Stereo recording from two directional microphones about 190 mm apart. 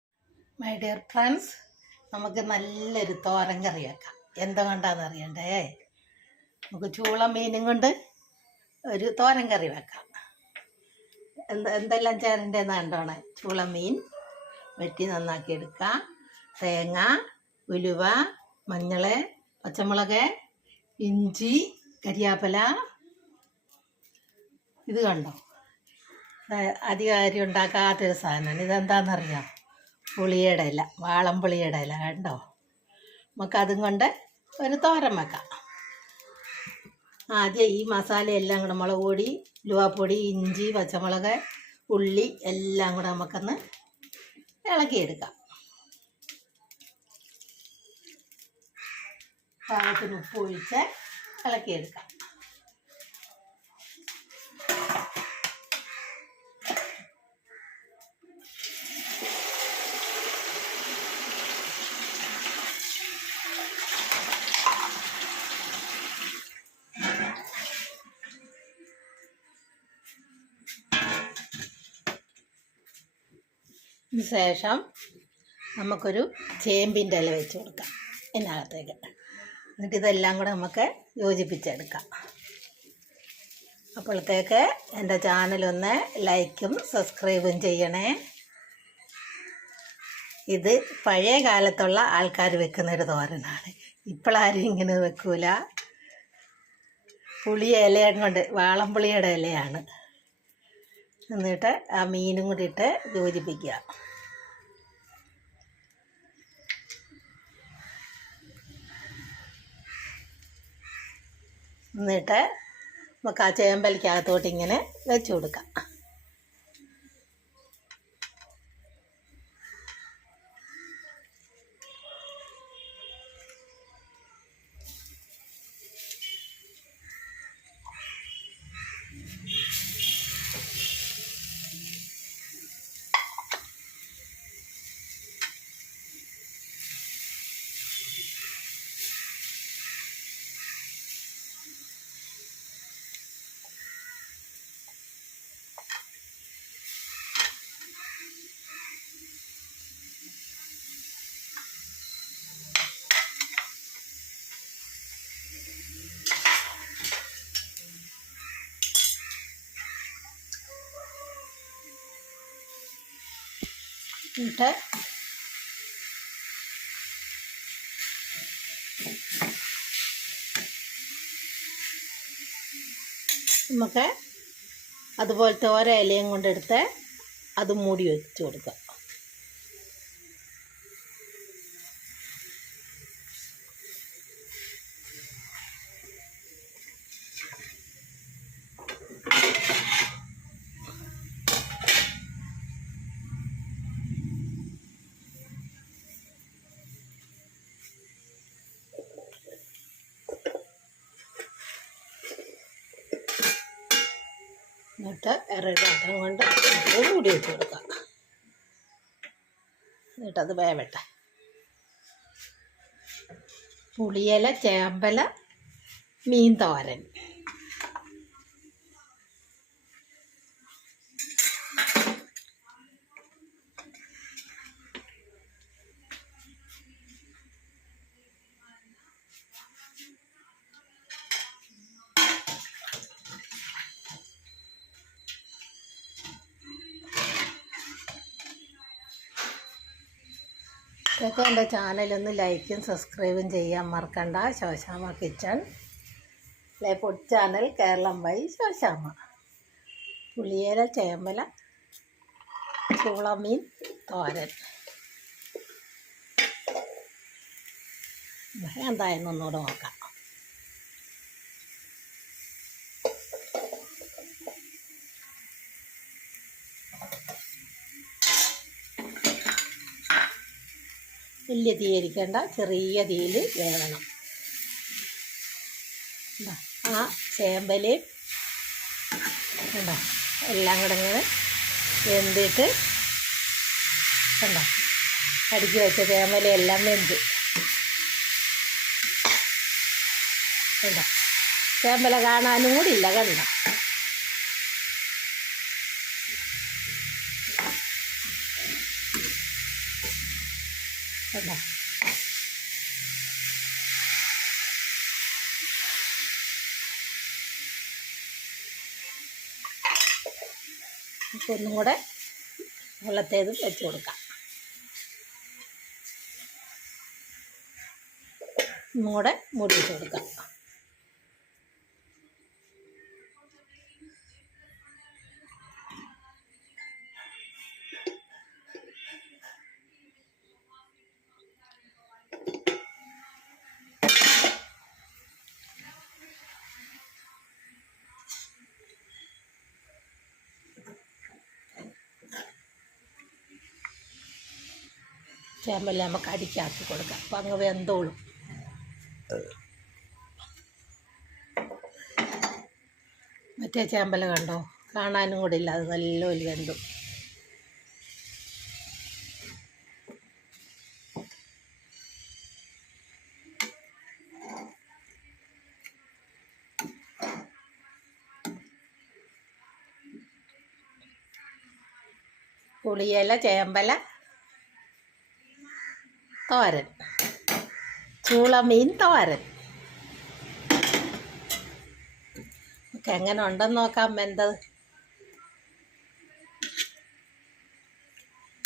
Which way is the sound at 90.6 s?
5° right (ahead or behind).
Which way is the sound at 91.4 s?
5° right (ahead or behind).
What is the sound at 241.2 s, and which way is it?
A woman's voice, 15° right (ahead or behind).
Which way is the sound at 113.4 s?
5° right (ahead or behind).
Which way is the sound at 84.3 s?
10° right (ahead or behind).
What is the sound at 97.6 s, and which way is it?
Speech, 5° right (ahead or behind).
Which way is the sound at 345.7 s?
10° right (ahead or behind).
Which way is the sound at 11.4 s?
10° right (ahead or behind).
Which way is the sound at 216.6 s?
15° right (ahead or behind).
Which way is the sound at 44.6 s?
15° right (ahead or behind).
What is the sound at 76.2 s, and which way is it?
Speech, 10° right (ahead or behind).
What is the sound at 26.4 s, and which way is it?
A woman's voice, 5° right (ahead or behind).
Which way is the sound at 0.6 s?
15° right (ahead or behind).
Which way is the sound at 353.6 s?
10° right (ahead or behind).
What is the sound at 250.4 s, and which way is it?
A woman's voice, 20° right (ahead or behind).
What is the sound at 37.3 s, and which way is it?
A woman's voice, 10° right (ahead or behind).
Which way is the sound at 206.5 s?
Centre (ahead or behind).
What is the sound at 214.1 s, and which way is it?
Speech, 20° right (ahead or behind).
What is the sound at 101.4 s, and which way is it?
Speech, 10° right (ahead or behind).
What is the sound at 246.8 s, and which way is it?
A woman's voice, 20° right (ahead or behind).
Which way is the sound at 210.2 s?
20° right (ahead or behind).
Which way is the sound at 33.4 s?
5° right (ahead or behind).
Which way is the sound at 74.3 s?
10° right (ahead or behind).